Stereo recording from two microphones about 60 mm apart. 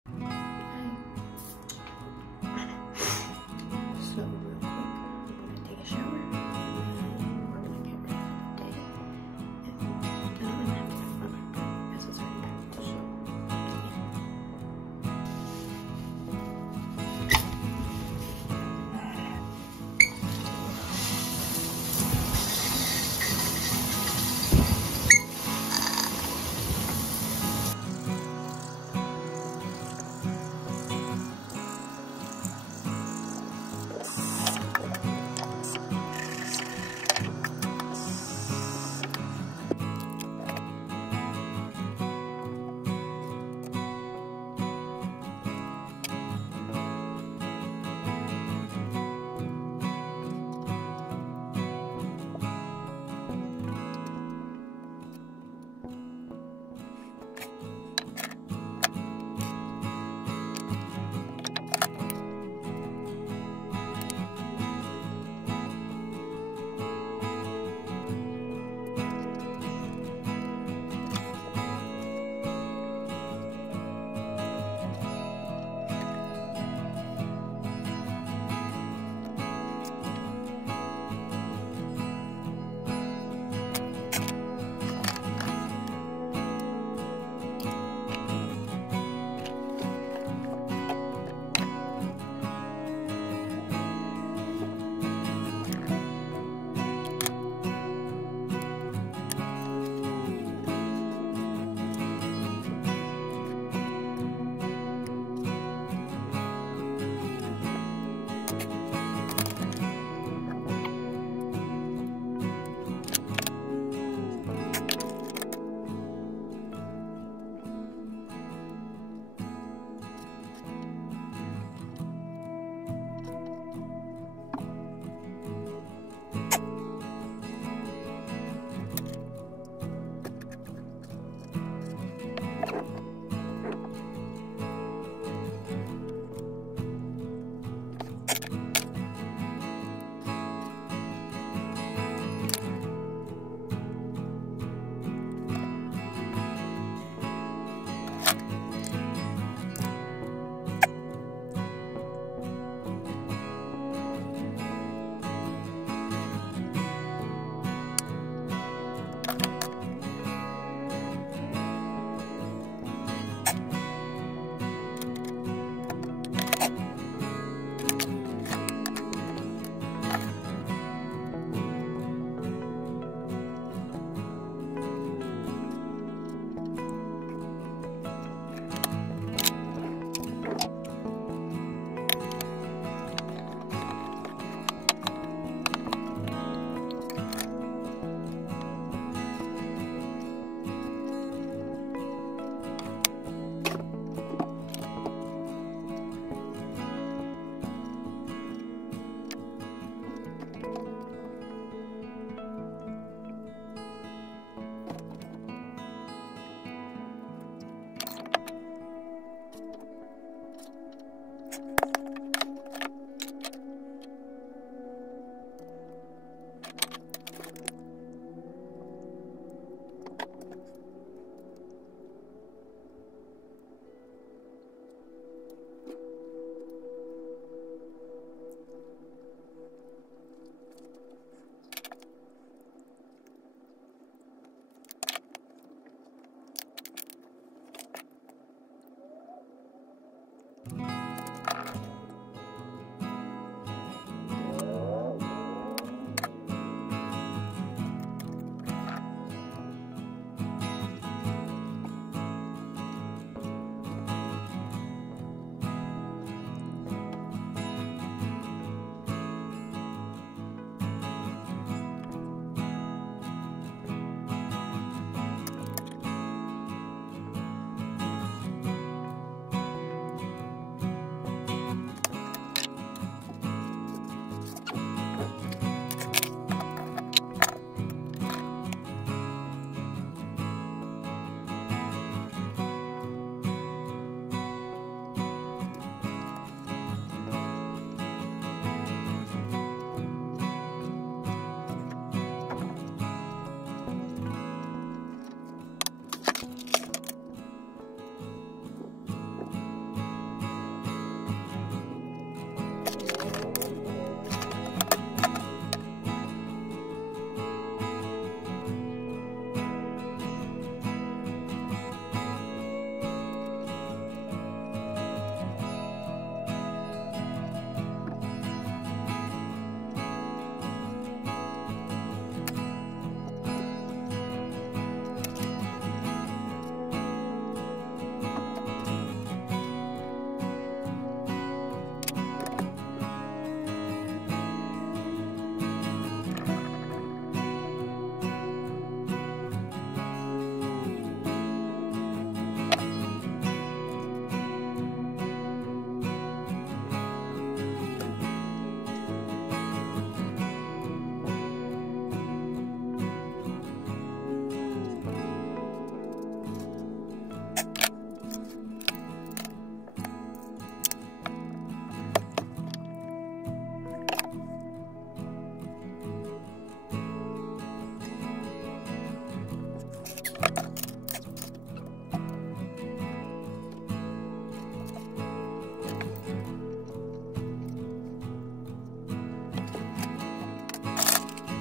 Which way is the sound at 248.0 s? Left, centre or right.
Left.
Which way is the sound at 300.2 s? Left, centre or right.
Right.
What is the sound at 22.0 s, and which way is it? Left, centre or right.
Music, centre.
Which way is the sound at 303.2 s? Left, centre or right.
Left.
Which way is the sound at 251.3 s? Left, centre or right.
Right.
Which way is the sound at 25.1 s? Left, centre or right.
Centre.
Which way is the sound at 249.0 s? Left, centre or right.
Right.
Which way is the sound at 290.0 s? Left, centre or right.
Centre.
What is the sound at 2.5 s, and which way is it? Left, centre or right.
Music, right.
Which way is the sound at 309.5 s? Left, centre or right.
Right.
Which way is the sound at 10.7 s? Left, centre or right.
Right.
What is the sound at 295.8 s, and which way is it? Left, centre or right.
Music, left.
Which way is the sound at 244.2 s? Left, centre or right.
Right.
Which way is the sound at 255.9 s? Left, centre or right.
Right.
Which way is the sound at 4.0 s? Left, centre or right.
Right.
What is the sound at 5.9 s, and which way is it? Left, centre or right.
Music, right.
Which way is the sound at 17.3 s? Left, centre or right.
Centre.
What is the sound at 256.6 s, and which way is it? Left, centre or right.
Music, right.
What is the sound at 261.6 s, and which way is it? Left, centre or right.
Music, right.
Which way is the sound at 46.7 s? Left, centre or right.
Right.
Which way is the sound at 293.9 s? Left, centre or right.
Right.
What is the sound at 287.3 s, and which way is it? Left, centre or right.
Music, right.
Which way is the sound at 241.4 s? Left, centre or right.
Left.